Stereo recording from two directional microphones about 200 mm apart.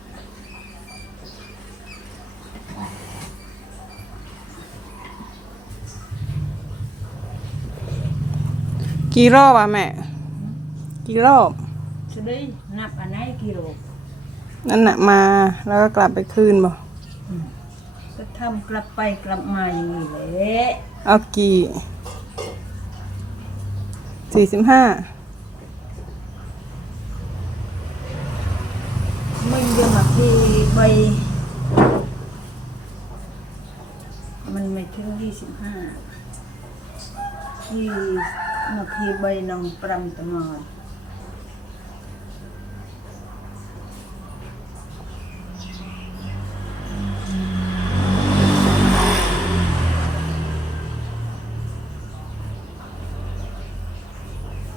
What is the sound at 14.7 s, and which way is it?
Speech, 15° right (ahead or behind).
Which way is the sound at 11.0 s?
20° right (ahead or behind).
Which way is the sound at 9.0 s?
Centre (ahead or behind).